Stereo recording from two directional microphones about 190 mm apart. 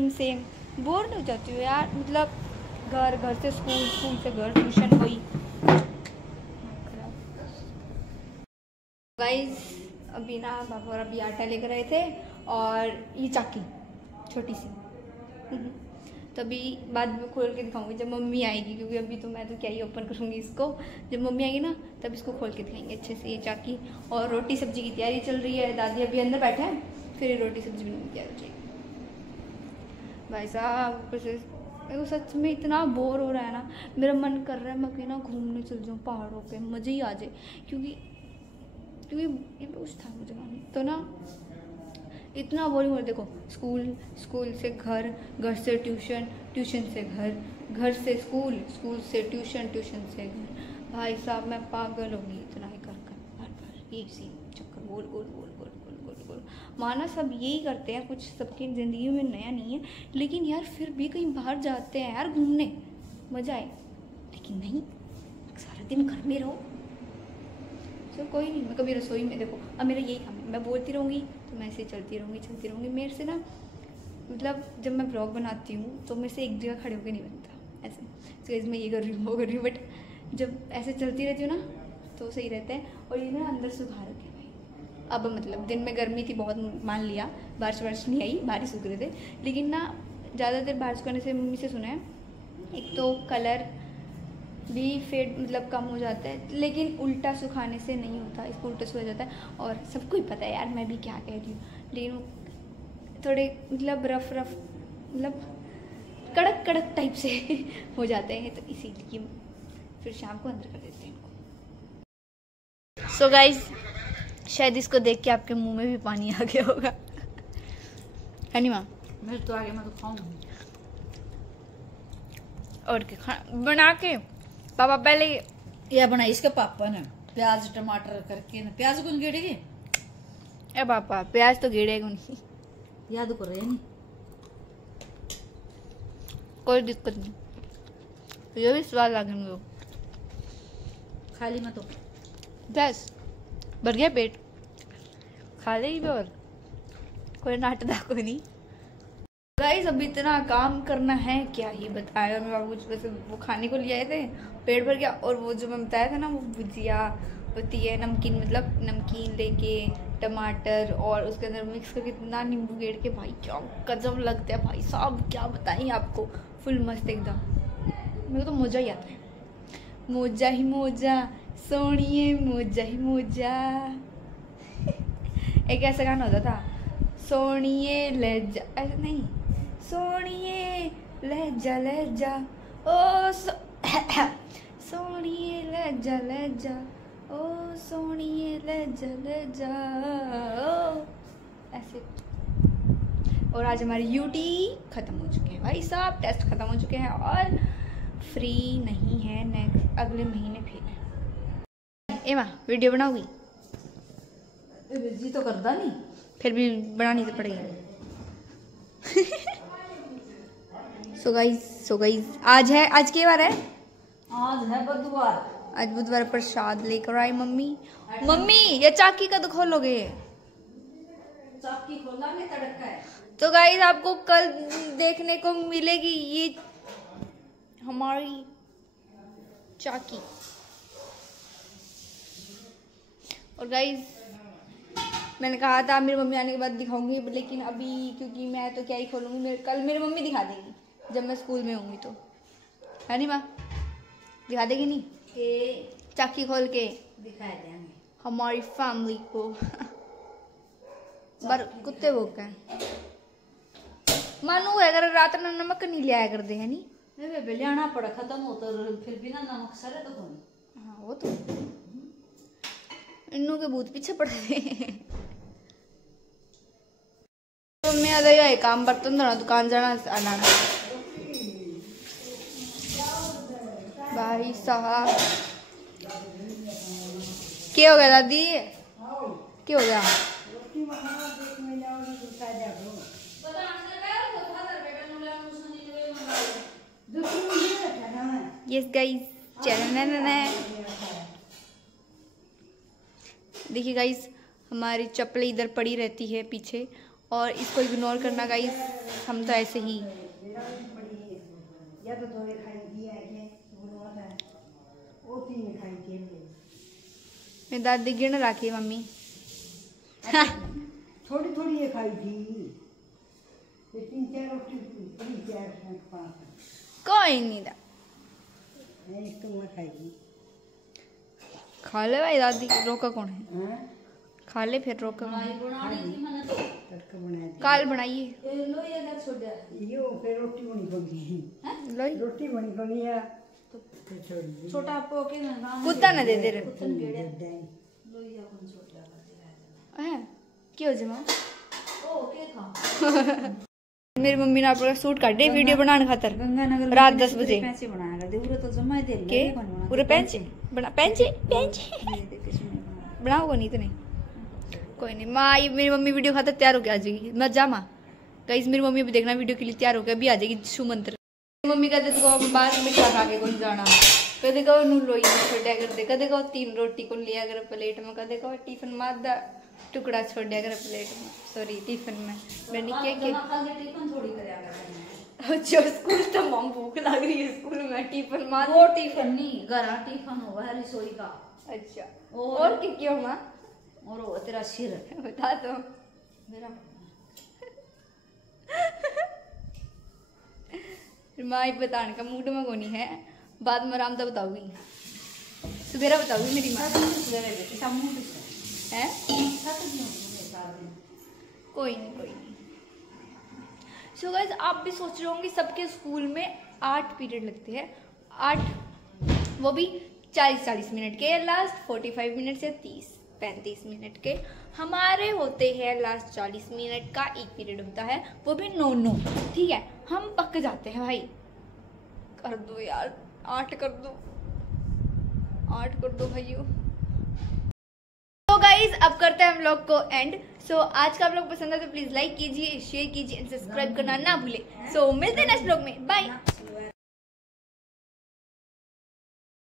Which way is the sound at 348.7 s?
20° left (ahead or behind).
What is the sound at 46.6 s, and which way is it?
A woman's voice, centre (ahead or behind).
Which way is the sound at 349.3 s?
5° left (ahead or behind).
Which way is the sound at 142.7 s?
Centre (ahead or behind).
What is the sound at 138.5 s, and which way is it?
Speech, 20° left (ahead or behind).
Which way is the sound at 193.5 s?
5° left (ahead or behind).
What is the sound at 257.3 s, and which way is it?
A woman's voice, centre (ahead or behind).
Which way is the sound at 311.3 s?
15° left (ahead or behind).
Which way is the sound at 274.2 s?
15° left (ahead or behind).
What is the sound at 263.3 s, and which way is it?
A woman's voice, 10° left (ahead or behind).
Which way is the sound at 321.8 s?
Centre (ahead or behind).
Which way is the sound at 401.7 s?
5° left (ahead or behind).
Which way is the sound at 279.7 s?
15° left (ahead or behind).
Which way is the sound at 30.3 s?
5° right (ahead or behind).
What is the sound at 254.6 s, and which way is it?
A woman's voice, 15° left (ahead or behind).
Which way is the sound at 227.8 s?
5° left (ahead or behind).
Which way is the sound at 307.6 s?
10° left (ahead or behind).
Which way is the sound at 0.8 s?
Centre (ahead or behind).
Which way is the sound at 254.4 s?
25° left (ahead or behind).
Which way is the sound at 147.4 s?
5° left (ahead or behind).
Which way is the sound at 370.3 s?
Centre (ahead or behind).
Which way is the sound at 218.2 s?
15° right (ahead or behind).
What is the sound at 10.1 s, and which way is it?
A woman's voice, 5° right (ahead or behind).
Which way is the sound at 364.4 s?
5° left (ahead or behind).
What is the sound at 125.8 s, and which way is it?
A woman's voice, 35° right (ahead or behind).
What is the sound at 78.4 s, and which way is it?
A woman's voice, centre (ahead or behind).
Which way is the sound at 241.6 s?
10° left (ahead or behind).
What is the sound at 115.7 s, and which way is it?
A woman's voice, 10° left (ahead or behind).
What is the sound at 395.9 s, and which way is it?
A woman's voice, centre (ahead or behind).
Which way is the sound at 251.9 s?
15° left (ahead or behind).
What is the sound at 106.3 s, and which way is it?
A woman's voice, centre (ahead or behind).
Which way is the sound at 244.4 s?
10° left (ahead or behind).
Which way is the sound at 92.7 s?
Centre (ahead or behind).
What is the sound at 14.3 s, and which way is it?
A woman's voice, 30° right (ahead or behind).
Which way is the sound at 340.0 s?
5° left (ahead or behind).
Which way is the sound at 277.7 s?
10° left (ahead or behind).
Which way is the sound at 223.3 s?
5° left (ahead or behind).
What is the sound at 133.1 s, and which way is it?
Speech, 20° left (ahead or behind).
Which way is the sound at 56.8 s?
Centre (ahead or behind).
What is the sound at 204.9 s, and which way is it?
A woman's voice, 10° left (ahead or behind).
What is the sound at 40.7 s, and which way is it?
A woman's voice, centre (ahead or behind).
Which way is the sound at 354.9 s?
5° left (ahead or behind).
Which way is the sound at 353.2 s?
Centre (ahead or behind).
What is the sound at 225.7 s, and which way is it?
A woman's voice, 5° right (ahead or behind).